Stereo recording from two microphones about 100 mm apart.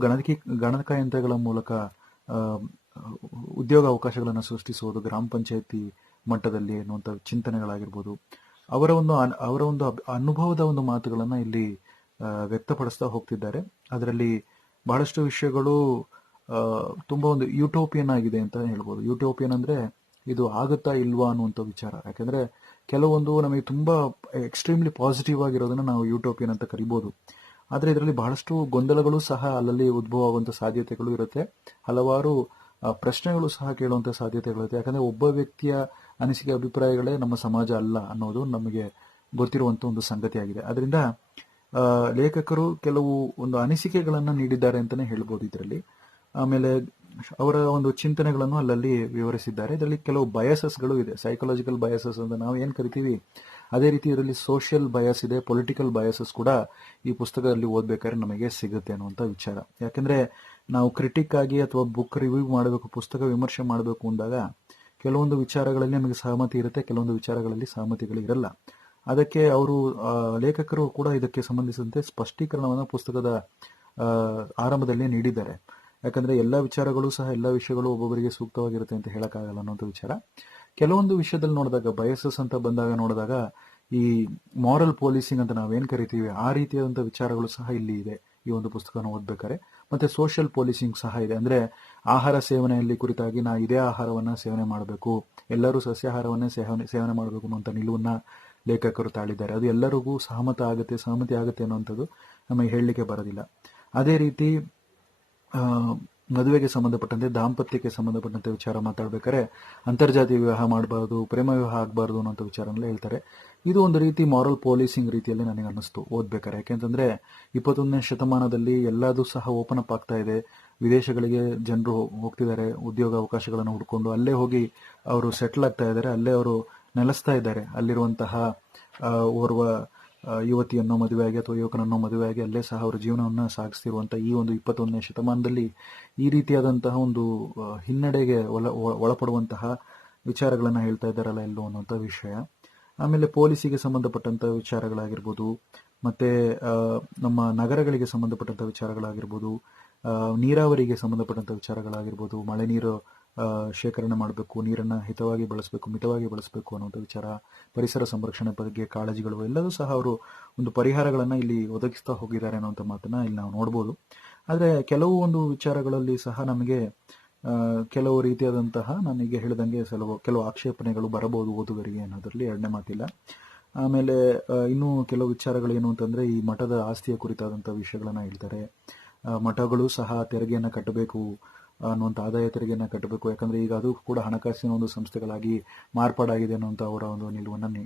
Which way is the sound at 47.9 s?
20° left (ahead or behind).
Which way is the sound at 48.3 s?
Centre (ahead or behind).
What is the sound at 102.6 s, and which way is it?
Speech, 30° left (ahead or behind).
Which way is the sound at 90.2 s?
35° left (ahead or behind).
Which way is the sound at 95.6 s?
30° left (ahead or behind).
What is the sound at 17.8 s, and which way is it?
Speech, 25° left (ahead or behind).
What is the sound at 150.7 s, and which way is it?
Speech, 30° left (ahead or behind).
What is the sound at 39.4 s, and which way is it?
Speech, 40° left (ahead or behind).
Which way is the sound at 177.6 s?
30° left (ahead or behind).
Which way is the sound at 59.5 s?
20° left (ahead or behind).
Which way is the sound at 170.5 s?
20° left (ahead or behind).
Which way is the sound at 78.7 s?
30° left (ahead or behind).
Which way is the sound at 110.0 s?
25° left (ahead or behind).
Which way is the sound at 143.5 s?
30° left (ahead or behind).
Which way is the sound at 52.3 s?
45° left (ahead or behind).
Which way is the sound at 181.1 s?
60° left (ahead or behind).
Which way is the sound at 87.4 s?
20° left (ahead or behind).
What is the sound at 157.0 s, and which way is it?
Speech, 35° left (ahead or behind).